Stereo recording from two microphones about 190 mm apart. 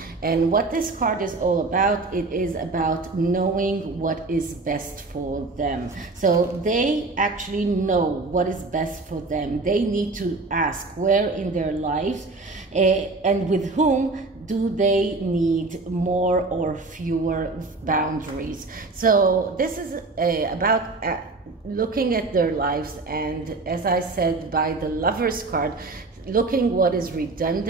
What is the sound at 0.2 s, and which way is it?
A woman's voice, 50° right (ahead or behind).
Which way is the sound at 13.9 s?
40° right (ahead or behind).